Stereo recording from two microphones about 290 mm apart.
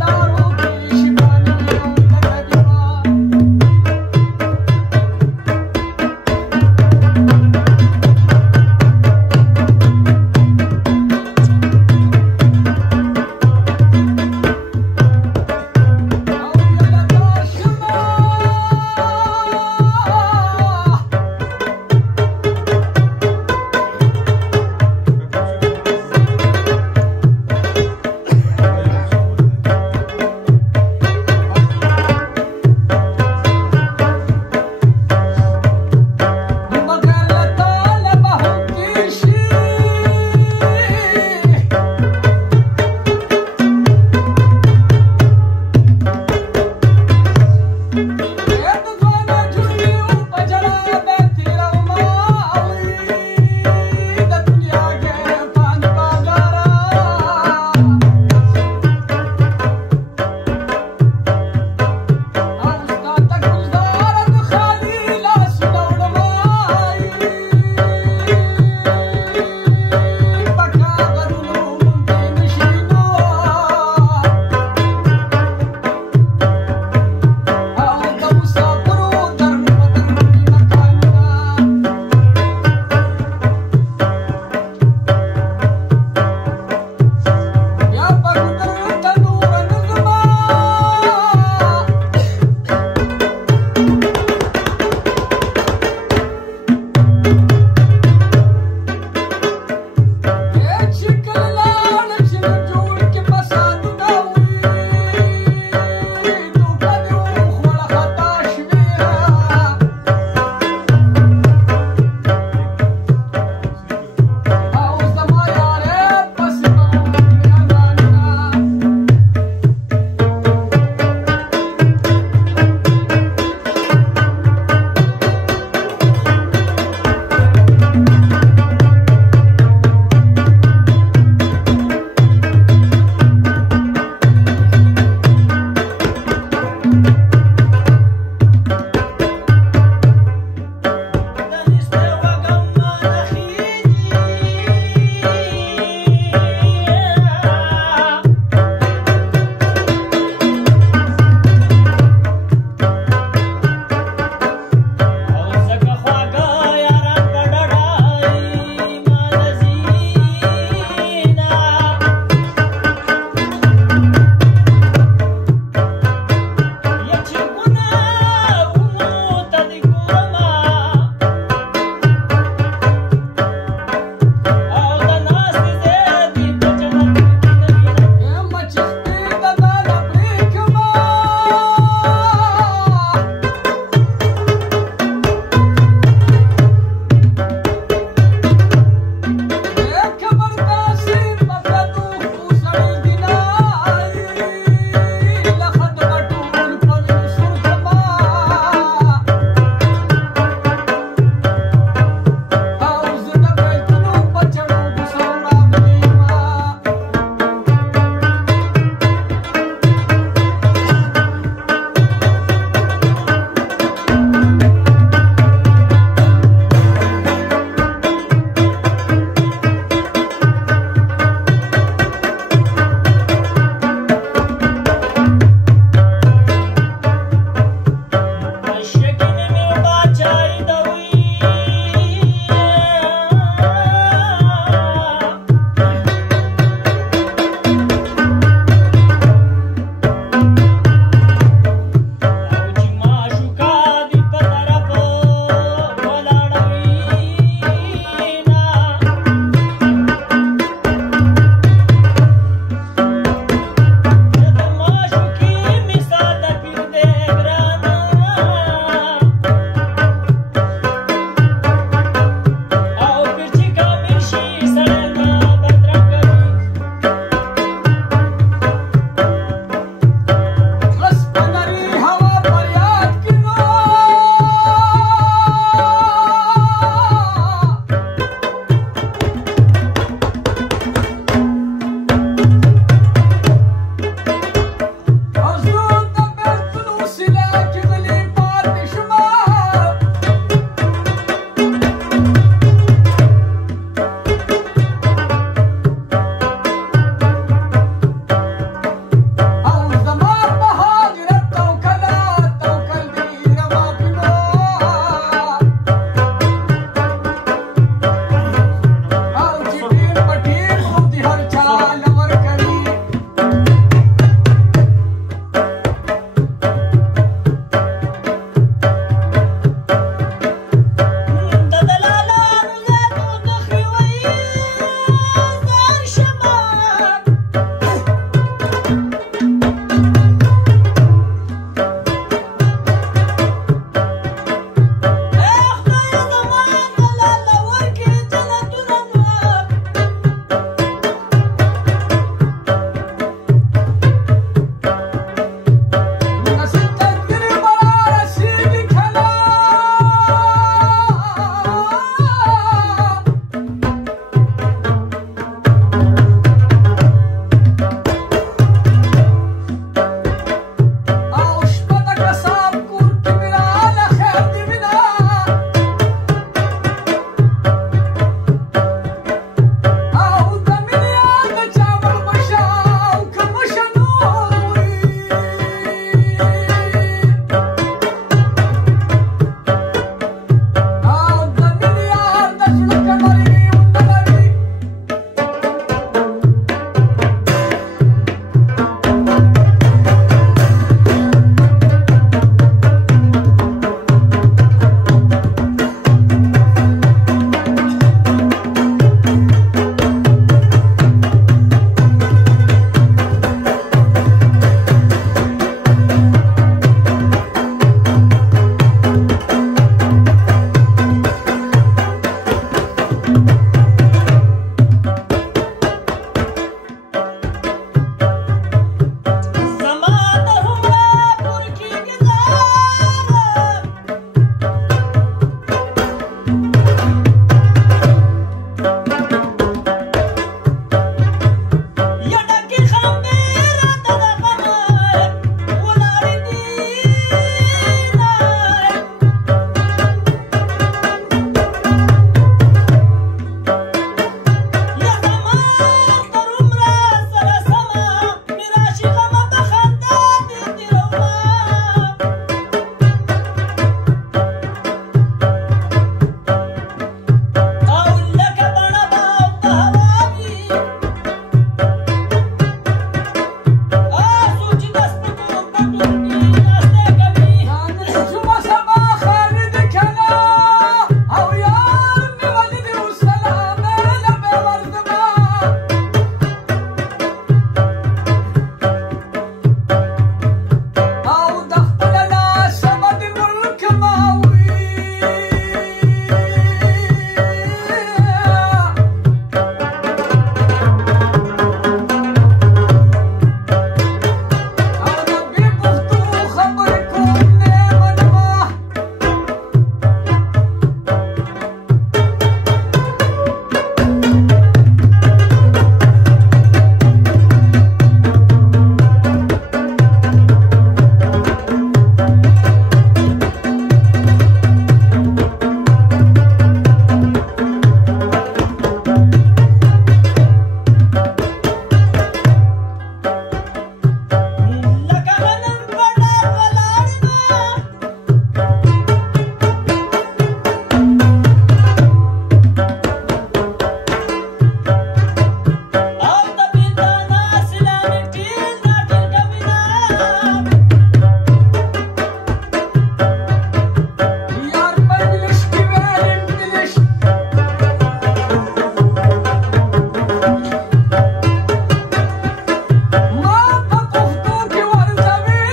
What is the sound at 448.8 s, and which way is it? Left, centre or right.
Music, left.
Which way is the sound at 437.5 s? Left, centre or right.
Left.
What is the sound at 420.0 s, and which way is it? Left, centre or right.
Music, left.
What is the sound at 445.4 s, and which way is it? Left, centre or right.
Music, left.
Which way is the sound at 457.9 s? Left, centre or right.
Left.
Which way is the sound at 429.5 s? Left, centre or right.
Centre.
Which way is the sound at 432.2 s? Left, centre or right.
Left.